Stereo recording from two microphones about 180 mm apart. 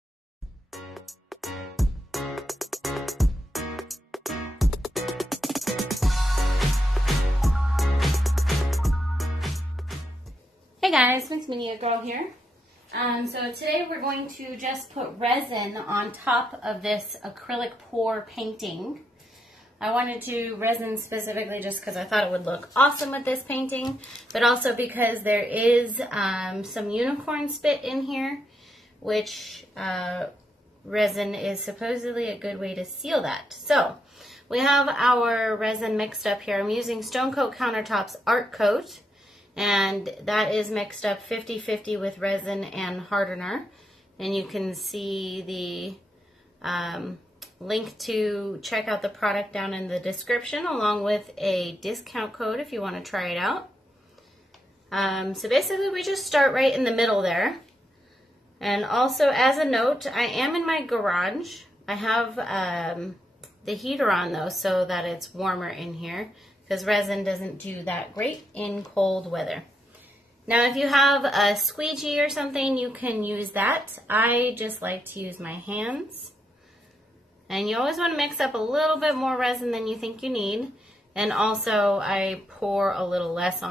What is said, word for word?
Hey guys, Mixed Media Girl here. Um, so today we're going to just put resin on top of this acrylic pour painting. I wanted to resin specifically just because I thought it would look awesome with this painting, but also because there is um, some unicorn spit in here, which uh, resin is supposedly a good way to seal that. So we have our resin mixed up here. I'm using Stone Coat Countertops Art Coat, and that is mixed up fifty fifty with resin and hardener. And you can see the um, link to check out the product down in the description, along with a discount code if you want to try it out. Um, so basically we just start right in the middle there. And also, as a note, I am in my garage. I have um, the heater on though, so that it's warmer in here, because resin doesn't do that great in cold weather. Now, if you have a squeegee or something, you can use that. I just like to use my hands. And you always want to mix up a little bit more resin than you think you need. And also, I pour a little less on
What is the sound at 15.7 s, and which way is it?
A woman's voice, 15° right (ahead or behind).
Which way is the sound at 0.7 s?
Centre (ahead or behind).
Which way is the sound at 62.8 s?
Centre (ahead or behind).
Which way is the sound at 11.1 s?
20° right (ahead or behind).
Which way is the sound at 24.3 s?
Centre (ahead or behind).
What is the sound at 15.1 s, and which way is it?
A woman's voice, 30° right (ahead or behind).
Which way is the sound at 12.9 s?
65° right (ahead or behind).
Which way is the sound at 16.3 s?
Centre (ahead or behind).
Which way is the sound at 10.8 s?
Centre (ahead or behind).